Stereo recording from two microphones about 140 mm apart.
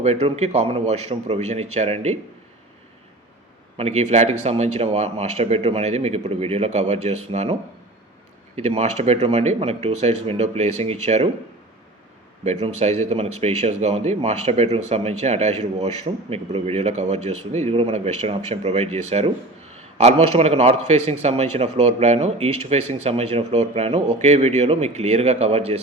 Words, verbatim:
బెడ్రూమ్కి common washroom provision ఇచ్చారండి. మనకి ఈ ఫ్లాట్కి సంబంధించిన మాస్టర్ బెడ్రూమ్ అనేది మీకు ఇప్పుడు వీడియోలో కవర్ చేస్తున్నాను. ఇది మాస్టర్ బెడ్రూమ్ అండి. మనకు టూ సైడ్స్ విండో ప్లేసింగ్ ఇచ్చారు. బెడ్రూమ్ సైజ్ అయితే మనకు స్పేషియస్గా ఉంది. మాస్టర్ బెడ్రూమ్కి సంబంధించిన అటాచ్డ్ వాష్రూమ్ మీకు ఇప్పుడు వీడియోలో కవర్ చేస్తుంది. ఇది కూడా మనకు వెస్టర్న్ ఆప్షన్ ప్రొవైడ్ చేశారు. ఆల్మోస్ట్ మనకు నార్త్ ఫేసింగ్ సంబంధించిన ఫ్లోర్ ప్లాను, ఈస్ట్ ఫేసింగ్ సంబంధించిన ఫ్లోర్ ప్లాను ఒకే వీడియోలో మీకు క్లియర్గా కవర్ చేశారు.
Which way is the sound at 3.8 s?
50° right (ahead or behind).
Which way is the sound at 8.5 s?
50° right (ahead or behind).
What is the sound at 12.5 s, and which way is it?
Speech, 50° right (ahead or behind).